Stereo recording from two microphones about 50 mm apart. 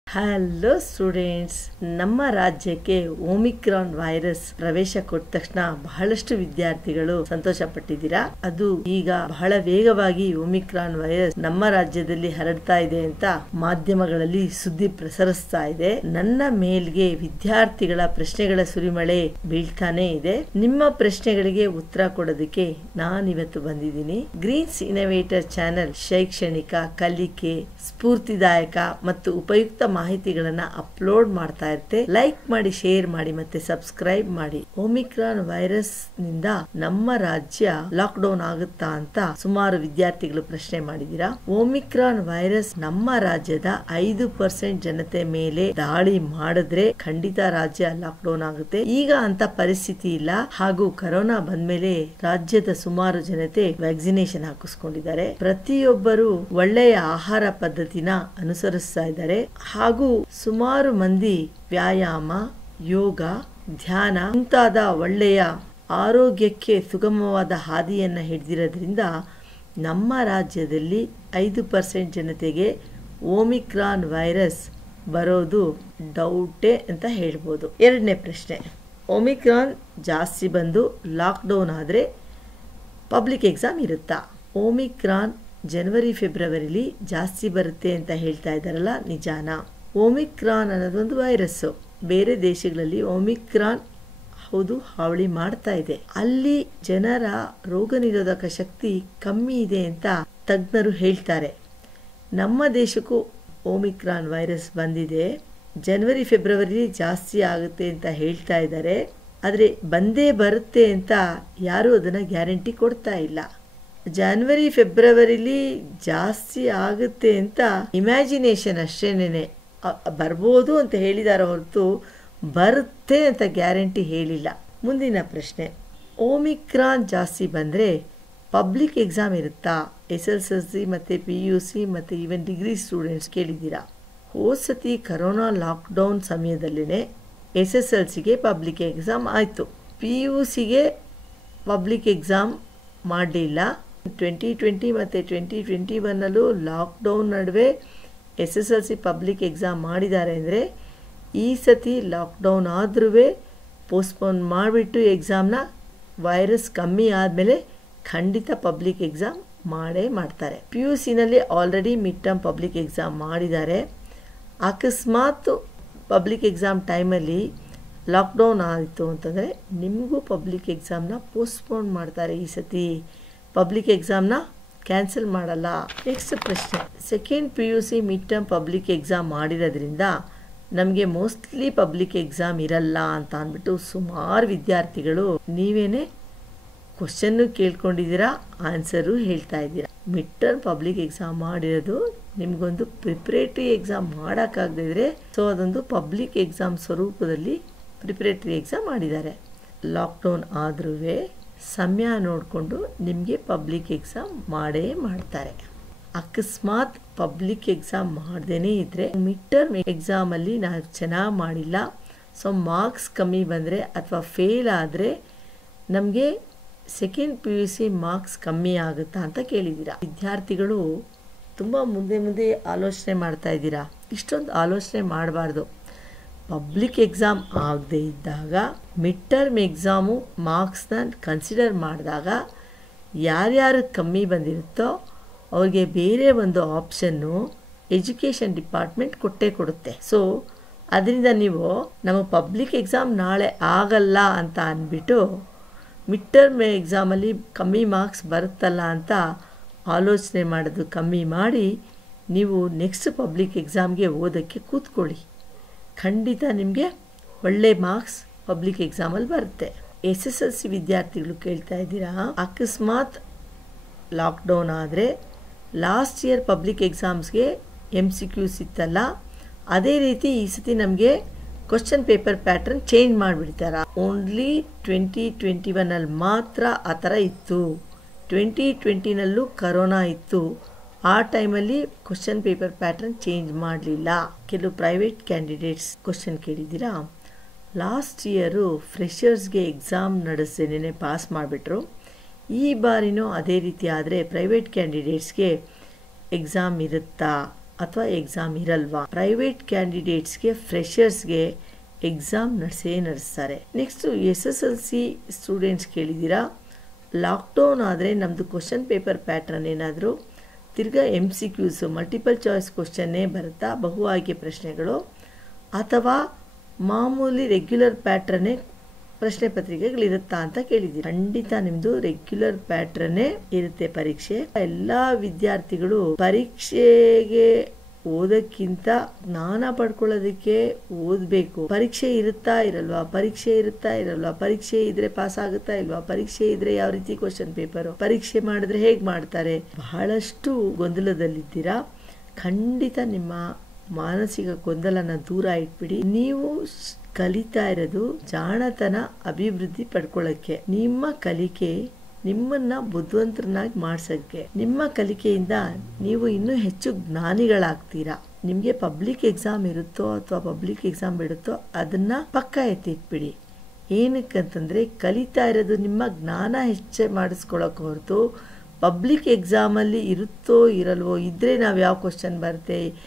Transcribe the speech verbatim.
Hello students, ನಮ್ಮ ರಾಜ್ಯಕ್ಕೆ Omicron virus ಪ್ರವೇಶ ಕೊಟ್ಟ ತಕ್ಷಣ ಬಹಳಷ್ಟು ವಿದ್ಯಾರ್ಥಿಗಳು ಸಂತೋಷ ಪಟ್ಟಿದ್ದೀರಾ. ಅದು ಈಗ ಬಹಳ ವೇಗವಾಗಿ ಓಮಿಕ್ರಾನ್ ವೈರಸ್ ನಮ್ಮ ರಾಜ್ಯದಲ್ಲಿ ಹರಡ್ತಾ ಇದೆ ಅಂತ ಮಾಧ್ಯಮಗಳಲ್ಲಿ ಸುದ್ದಿ ಪ್ರಸರಿಸ್ತಾ ಇದೆ. ನನ್ನ ಮೇಲ್ಗೆ ವಿದ್ಯಾರ್ಥಿಗಳ ಪ್ರಶ್ನೆಗಳ ಸುರಿಮಳೆ ಬೀಳ್ತಾನೆ ಇದೆ. ನಿಮ್ಮ ಪ್ರಶ್ನೆಗಳಿಗೆ ಉತ್ತರ ಕೊಡೋದಕ್ಕೆ ನಾನಿವತ್ತು ಬಂದಿದ್ದೀನಿ. ಗ್ರೀನ್ಸ್ ಇನೋವೇಟರ್ ಚಾನೆಲ್ ಶೈಕ್ಷಣಿಕ, ಕಲಿಕೆ, ಸ್ಫೂರ್ತಿದಾಯಕ ಮತ್ತು ಉಪಯುಕ್ತ ಮಾಹಿತಿಗಳನ್ನ ಅಪ್ಲೋಡ್ ಮಾಡ್ತಾ ಇರುತ್ತೆ. ಲೈಕ್ ಮಾಡಿ, ಶೇರ್ ಮಾಡಿ ಮತ್ತೆ ಸಬ್ಸ್ಕ್ರೈಬ್ ಮಾಡಿ. ಓಮಿಕ್ರಾನ್ ವೈರಸ್ ನಿಂದ ನಮ್ಮ ರಾಜ್ಯ ಲಾಕ್ ಡೌನ್ ಆಗುತ್ತಾ ಅಂತ ಸುಮಾರು ವಿದ್ಯಾರ್ಥಿಗಳು ಪ್ರಶ್ನೆ ಮಾಡಿದೀರಾ. ಓಮಿಕ್ರಾನ್ ವೈರಸ್ ನಮ್ಮ ರಾಜ್ಯದ ಐದು ಪರ್ಸೆಂಟ್ ಜನತೆ ಮೇಲೆ ದಾಳಿ ಮಾಡಿದ್ರೆ ಖಂಡಿತ ರಾಜ್ಯ ಲಾಕ್ ಡೌನ್ ಆಗುತ್ತೆ. ಈಗ ಅಂತ ಪರಿಸ್ಥಿತಿ ಇಲ್ಲ. ಹಾಗೂ ಕರೋನಾ ಬಂದ್ಮೇಲೆ ರಾಜ್ಯದ ಸುಮಾರು ಜನತೆ ವ್ಯಾಕ್ಸಿನೇಷನ್ ಹಾಕಿಸ್ಕೊಂಡಿದ್ದಾರೆ. ಪ್ರತಿಯೊಬ್ಬರು ಒಳ್ಳೆಯ ಆಹಾರ ಪದ್ಧತಿನ ಅನುಸರಿಸ್ತಾ ಇದ್ದಾರೆ. ಹಾಗೂ ಸುಮಾರು ಮಂದಿ ವ್ಯಾಯಾಮ, ಯೋಗ, ಧ್ಯಾನ ಮುಂತಾದ ಒಳ್ಳೆಯ ಆರೋಗ್ಯಕ್ಕೆ ಸುಗಮವಾದ ಹಾದಿಯನ್ನ ಹಿಡಿದಿರೋದ್ರಿಂದ ನಮ್ಮ ರಾಜ್ಯದಲ್ಲಿ ಐದು ಪರ್ಸೆಂಟ್ ಜನತೆಗೆ ಓಮಿಕ್ರಾನ್ ವೈರಸ್ ಬರೋದು ಡೌಟೇ ಅಂತ ಹೇಳ್ಬೋದು. ಎರಡನೇ ಪ್ರಶ್ನೆ, ಓಮಿಕ್ರಾನ್ ಜಾಸ್ತಿ ಬಂದು ಲಾಕ್ ಡೌನ್ ಆದರೆ ಪಬ್ಲಿಕ್ ಎಕ್ಸಾಮ್ ಇರುತ್ತಾ? ಓಮಿಕ್ರಾನ್ ಜನವರಿ ಫೆಬ್ರವರಿಲಿ ಜಾಸ್ತಿ ಬರುತ್ತೆ ಅಂತ ಹೇಳ್ತಾ ಇದ್ದಾರಲ್ಲ, ನಿಜಾನಾ? ಓಮಿಕ್ರಾನ್ ಅನ್ನೋದೊಂದು ವೈರಸ್ಸು. ಬೇರೆ ದೇಶಗಳಲ್ಲಿ ಓಮಿಕ್ರಾನ್ ಹೌದು ಹಾವಳಿ ಮಾಡ್ತಾ ಇದೆ. ಅಲ್ಲಿ ಜನರ ರೋಗ ನಿರೋಧಕ ಶಕ್ತಿ ಕಮ್ಮಿ ಇದೆ ಅಂತ ತಜ್ಞರು ಹೇಳ್ತಾರೆ. ನಮ್ಮ ದೇಶಕ್ಕೂ ಓಮಿಕ್ರಾನ್ ವೈರಸ್ ಬಂದಿದೆ. ಜನವರಿ ಫೆಬ್ರವರಿ ಜಾಸ್ತಿ ಆಗುತ್ತೆ ಅಂತ ಹೇಳ್ತಾ ಇದ್ದಾರೆ. ಆದರೆ ಬಂದೇ ಬರುತ್ತೆ ಅಂತ ಯಾರೂ ಅದನ್ನು ಗ್ಯಾರಂಟಿ ಕೊಡ್ತಾ ಇಲ್ಲ. ಜನವರಿ ಫೆಬ್ರವರಿಲಿ ಜಾಸ್ತಿ ಆಗುತ್ತೆ ಅಂತ ಇಮ್ಯಾಜಿನೇಷನ್ ಅಷ್ಟೇನೆ, ಬರ್ಬೋದು ಅಂತ ಹೇಳಿದಾರ ಹೊರತು ಬರುತ್ತೆ ಅಂತ ಗ್ಯಾರಂಟಿ ಹೇಳಿಲ್ಲ. ಮುಂದಿನ ಪ್ರಶ್ನೆ, ಓಮಿಕ್ರಾನ್ ಜಾಸ್ತಿ ಬಂದರೆ ಪಬ್ಲಿಕ್ ಎಕ್ಸಾಮ್ ಇರುತ್ತಾ? ಎಸ್ ಎಲ್ ಎಸ್ ಸಿ ಮತ್ತು ಪಿ ಯು ಸಿ ಮತ್ತು ಈವನ್ ಡಿಗ್ರಿ ಸ್ಟೂಡೆಂಟ್ಸ್ ಕೇಳಿದ್ದೀರಾ. ಹೋದ ಸತಿ ಕರೋನಾ ಲಾಕ್ಡೌನ್ ಸಮಯದಲ್ಲೇ ಎಸ್ ಎಸ್ ಎಲ್ ಸಿಗೆ ಪಬ್ಲಿಕ್ ಎಕ್ಸಾಮ್ ಆಯಿತು. ಪಿ ಯು ಸಿಗೆ ಪಬ್ಲಿಕ್ ಎಕ್ಸಾಮ್ ಮಾಡಲಿಲ್ಲ. ಟ್ವೆಂಟಿ ಟ್ವೆಂಟಿ ಮತ್ತು ಟ್ವೆಂಟಿ ಟ್ವೆಂಟಿ ಒನ್ನಲ್ಲೂ ಲಾಕ್ಡೌನ್ ನಡುವೆ S S L C public exam ಮಾಡಿದ್ದಾರೆ ಅಂದರೆ ಈ ಸತಿ ಲಾಕ್ಡೌನ್ ಆದ್ರೂ ಪೋಸ್ಟ್ಪೋನ್ ಮಾಡಿಬಿಟ್ಟು ಎಕ್ಸಾಮ್ನ ವೈರಸ್ ಕಮ್ಮಿ ಆದಮೇಲೆ ಖಂಡಿತ ಪಬ್ಲಿಕ್ ಎಕ್ಸಾಮ್ ಮಾಡೇ ಮಾಡ್ತಾರೆ. P U ಸಿನಲ್ಲಿ already mid term public exam ಮಾಡಿದ್ದಾರೆ. ಅಕಸ್ಮಾತ್ ಪಬ್ಲಿಕ್ ಎಕ್ಸಾಮ್ ಟೈಮಲ್ಲಿ ಲಾಕ್ಡೌನ್ ಆಯಿತು ಅಂತಂದರೆ ನಿಮಗೂ ಪಬ್ಲಿಕ್ ಎಕ್ಸಾಮ್ನ ಪೋಸ್ಟ್ಪೋನ್ ಮಾಡ್ತಾರೆ. ಈ ಸತಿ ಪಬ್ಲಿಕ್ ಎಕ್ಸಾಮ್ನ ಕ್ಯಾನ್ಸಲ್ ಮಾಡಲ್ಲ. ನೆಕ್ಸ್ಟ್ ಪ್ರಶ್ನೆ, second P U C mid term public exam ಮಾಡಿರೋದ್ರಿಂದ ನಮಗೆ ಮೋಸ್ಟ್ಲಿ ಪಬ್ಲಿಕ್ ಎಕ್ಸಾಮ್ ಇರಲ್ಲ ಅಂತ ಅಂದ್ಬಿಟ್ಟು ಸುಮಾರು ವಿದ್ಯಾರ್ಥಿಗಳು ನೀವೇನೇ ಕ್ವಶನ್ನು ಕೇಳ್ಕೊಂಡಿದ್ದೀರಾ, ಆನ್ಸರು ಹೇಳ್ತಾ ಇದ್ದೀರಾ. ಮಿಡ್ ಟರ್ಮ್ ಪಬ್ಲಿಕ್ ಎಕ್ಸಾಮ್ ಮಾಡಿರೋದು ನಿಮಗೊಂದು ಪ್ರಿಪ್ರೇಟರಿ ಎಕ್ಸಾಮ್ ಮಾಡೋಕ್ಕಾಗದಿದ್ರೆ ಸೊ ಅದೊಂದು ಪಬ್ಲಿಕ್ ಎಕ್ಸಾಮ್ ಸ್ವರೂಪದಲ್ಲಿ ಪ್ರಿಪ್ರೇಟರಿ ಎಕ್ಸಾಮ್ ಮಾಡಿದ್ದಾರೆ. ಲಾಕ್ಡೌನ್ ಆದ್ರೂ ಸಮಯ ನೋಡಿಕೊಂಡು ನಿಮಗೆ ಪಬ್ಲಿಕ್ ಎಕ್ಸಾಮ್ ಮಾಡೇ ಮಾಡ್ತಾರೆ. ಅಕಸ್ಮಾತ್ ಪಬ್ಲಿಕ್ ಎಕ್ಸಾಮ್ ಮಾಡ್ದೇನೆ ಇದ್ದರೆ ಮಿಡ್ ಟರ್ಮ್ ಎಕ್ಸಾಮಲ್ಲಿ ನಾವು ಚೆನ್ನಾಗಿ ಮಾಡಿಲ್ಲ, ಸೊ ಮಾರ್ಕ್ಸ್ ಕಮ್ಮಿ ಬಂದರೆ ಅಥವಾ ಫೇಲ್ ಆದರೆ ನಮಗೆ second P U C marks ಕಮ್ಮಿ ಆಗುತ್ತಾ ಅಂತ ಕೇಳಿದ್ದೀರಾ. ವಿದ್ಯಾರ್ಥಿಗಳು ತುಂಬ ಮುಂದೆ ಮುಂದೆ ಆಲೋಚನೆ ಮಾಡ್ತಾ ಇದ್ದೀರಾ. ಇಷ್ಟೊಂದು ಆಲೋಚನೆ ಮಾಡಬಾರ್ದು. ಪಬ್ಲಿಕ್ ಎಕ್ಸಾಮ್ ಆಗದೆ ಇದ್ದಾಗ ಮಿಡ್ ಟರ್ಮ್ ಎಕ್ಸಾಮು ಮಾರ್ಕ್ಸ್ನ ಕನ್ಸಿಡರ್ ಮಾಡಿದಾಗ ಯಾರ್ಯಾರು ಕಮ್ಮಿ ಬಂದಿರುತ್ತೋ ಅವ್ರಿಗೆ ಬೇರೆ ಒಂದು ಆಪ್ಷನ್ನು ಎಜುಕೇಷನ್ ಡಿಪಾರ್ಟ್ಮೆಂಟ್ ಕೊಟ್ಟೇ ಕೊಡುತ್ತೆ. ಸೊ ಅದರಿಂದ ನೀವು ನಮ್ಮ ಪಬ್ಲಿಕ್ ಎಕ್ಸಾಮ್ ನಾಳೆ ಆಗಲ್ಲ ಅಂತ ಅಂದ್ಬಿಟ್ಟು ಮಿಡ್ ಟರ್ಮ್ ಎಕ್ಸಾಮಲ್ಲಿ ಕಮ್ಮಿ ಮಾರ್ಕ್ಸ್ ಬರುತ್ತಲ್ಲ ಅಂತ ಆಲೋಚನೆ ಮಾಡೋದು ಕಮ್ಮಿ ಮಾಡಿ ನೀವು ನೆಕ್ಸ್ಟ್ ಪಬ್ಲಿಕ್ ಎಕ್ಸಾಮ್ಗೆ ಓದೋಕ್ಕೆ ಕೂತ್ಕೊಳ್ಳಿ. ಖಂಡಿತ ನಿಮಗೆ ಒಳ್ಳೆ ಮಾರ್ಕ್ಸ್ ಪಬ್ಲಿಕ್ ಎಕ್ಸಾಮಲ್ಲಿ ಬರುತ್ತೆ. ಎಸ್ ಎಸ್ ಎಲ್ ಸಿ ವಿದ್ಯಾರ್ಥಿಗಳು ಕೇಳ್ತಾ ಇದ್ದೀರಾ, ಅಕಸ್ಮಾತ್ ಲಾಕ್ಡೌನ್ ಆದರೆ last year public ಎಕ್ಸಾಮ್ಸ್ಗೆ M C Qs ಇತ್ತಲ್ಲ, ಅದೇ ರೀತಿ ಈ ಸತಿ ನಮಗೆ question paper pattern change ಮಾಡಿಬಿಡ್ತಾರ. Only twenty twenty ಒನ್ನಲ್ಲಿ ಮಾತ್ರ ಆ ಥರ ಇತ್ತು. ಟ್ವೆಂಟಿ ಟ್ವೆಂಟಿನಲ್ಲೂ ಕರೋನಾ ಇತ್ತು. ಆ ಟೈಮಲ್ಲಿ ಕ್ವಶನ್ ಪೇಪರ್ ಪ್ಯಾಟ್ರನ್ ಚೇಂಜ್ ಮಾಡಲಿಲ್ಲ. ಕೆಲವು ಪ್ರೈವೇಟ್ ಕ್ಯಾಂಡಿಡೇಟ್ಸ್ ಕ್ವಶನ್ ಕೇಳಿದ್ದೀರಾ. ಲಾಸ್ಟ್ ಇಯರು ಫ್ರೆಷರ್ಸ್ಗೆ ಎಕ್ಸಾಮ್ ನಡೆಸೇನೆ ಪಾಸ್ ಮಾಡಿಬಿಟ್ರು. ಈ ಬಾರಿನೂ ಅದೇ ರೀತಿ ಆದರೆ ಪ್ರೈವೇಟ್ ಕ್ಯಾಂಡಿಡೇಟ್ಸ್ಗೆ ಎಕ್ಸಾಮ್ ಇರುತ್ತಾ ಅಥವಾ ಎಕ್ಸಾಮ್ ಇರಲ್ವಾ? ಪ್ರೈವೇಟ್ ಕ್ಯಾಂಡಿಡೇಟ್ಸ್ಗೆ ಫ್ರೆಷರ್ಸ್ಗೆ ಎಕ್ಸಾಮ್ ನಡೆಸೇ ನಡೆಸ್ತಾರೆ. Next S S L C students ಕೇಳಿದ್ದೀರಾ, ಲಾಕ್ಡೌನ್ ಆದರೆ ನಮ್ಮದು ಕ್ವಶನ್ ಪೇಪರ್ ಪ್ಯಾಟ್ರನ್ ಏನಾದರೂ ತಿರ್ಗಾ M C Qs multiple choice ಕ್ವಶನ್ನೇ ಬರುತ್ತಾ, ಬಹು ಆಯ್ಕೆ ಪ್ರಶ್ನೆಗಳು, ಅಥವಾ ಮಾಮೂಲಿ ರೆಗ್ಯುಲರ್ ಪ್ಯಾಟ್ರನ್ನೇ ಪ್ರಶ್ನೆ ಪತ್ರಿಕೆಗಳಿರುತ್ತಾ ಅಂತ ಕೇಳಿದ್ದೀವಿ. ಖಂಡಿತ ನಿಮ್ಮದು ರೆಗ್ಯುಲರ್ ಪ್ಯಾಟ್ರನ್ನೇ ಇರುತ್ತೆ ಪರೀಕ್ಷೆ. ಎಲ್ಲ ವಿದ್ಯಾರ್ಥಿಗಳು ಪರೀಕ್ಷೆಗೆ ಓದಕ್ಕಿಂತ ಜ್ಞಾನ ಪಡ್ಕೊಳ್ಳೋದಕ್ಕೆ ಓದಬೇಕು. ಪರೀಕ್ಷೆ ಇರುತ್ತಾ ಇರಲ್ವಾ, ಪರೀಕ್ಷೆ ಇರುತ್ತಾ ಇರಲ್ವಾ, ಪರೀಕ್ಷೆ ಇದ್ರೆ ಪಾಸ್ ಆಗುತ್ತಾ ಇಲ್ವಾ, ಪರೀಕ್ಷೆ ಇದ್ರೆ ಯಾವ ರೀತಿ ಕ್ವಶನ್ ಪೇಪರು, ಪರೀಕ್ಷೆ ಮಾಡಿದ್ರೆ ಹೇಗೆ ಮಾಡ್ತಾರೆ, ಬಹಳಷ್ಟು ಗೊಂದಲದಲ್ಲಿದ್ದೀರಾ. ಖಂಡಿತ ನಿಮ್ಮ ಮಾನಸಿಕ ಗೊಂದಲನ ದೂರ ಇಟ್ಬಿಡಿ. ನೀವು ಕಲಿತಾ ಇರೋದು ಜಾಣತನ ಅಭಿವೃದ್ಧಿ ಪಡ್ಕೊಳ್ಳೋಕ್ಕೆ. ನಿಮ್ಮ ಕಲಿಕೆ ನಿಮ್ಮನ್ನ ಬುದ್ಧಿವಂತರನ್ನಾಗಿ ಮಾಡ್ಸೋಕ್ಕೆ. ನಿಮ್ಮ ಕಲಿಕೆಯಿಂದ ನೀವು ಇನ್ನೂ ಹೆಚ್ಚು ಜ್ಞಾನಿಗಳಾಗ್ತೀರಾ. ನಿಮಗೆ ಪಬ್ಲಿಕ್ ಎಕ್ಸಾಮ್ ಇರುತ್ತೋ ಅಥವಾ ಪಬ್ಲಿಕ್ ಎಕ್ಸಾಮ್ ಬಿಡುತ್ತೋ ಅದನ್ನ ಪಕ್ಕ ಎತ್ತಿಟ್ಬಿಡಿ. ಏನಕ್ಕಂತಂದ್ರೆ ಕಲಿತಾ ಇರೋದು ನಿಮ್ಮ ಜ್ಞಾನ ಹೆಚ್ಚೆ ಮಾಡಿಸ್ಕೊಳ್ಳೋಕೆ ಹೊರತು ಪಬ್ಲಿಕ್ ಎಕ್ಸಾಮಲ್ಲಿ ಇರುತ್ತೋ ಇರಲ್ವೋ, ಇದ್ರೆ ನಾವು ಯಾವ ಕ್ವಶನ್ ಬರುತ್ತೆ,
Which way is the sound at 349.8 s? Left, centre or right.
Centre.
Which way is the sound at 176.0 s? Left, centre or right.
Centre.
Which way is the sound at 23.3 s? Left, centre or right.
Centre.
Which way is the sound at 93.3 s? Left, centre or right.
Centre.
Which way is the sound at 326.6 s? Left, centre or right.
Centre.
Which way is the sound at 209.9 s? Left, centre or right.
Centre.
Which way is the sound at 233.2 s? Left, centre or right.
Centre.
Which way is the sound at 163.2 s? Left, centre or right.
Centre.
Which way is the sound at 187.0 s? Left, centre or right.
Centre.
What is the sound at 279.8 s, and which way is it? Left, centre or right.
Speech, centre.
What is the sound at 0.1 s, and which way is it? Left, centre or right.
Speech, centre.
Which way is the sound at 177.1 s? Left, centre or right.
Centre.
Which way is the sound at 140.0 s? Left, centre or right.
Centre.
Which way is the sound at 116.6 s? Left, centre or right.
Centre.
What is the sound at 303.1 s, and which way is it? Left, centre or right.
A woman's voice, centre.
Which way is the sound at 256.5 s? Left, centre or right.
Centre.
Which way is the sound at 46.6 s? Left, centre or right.
Centre.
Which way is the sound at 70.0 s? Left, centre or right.
Centre.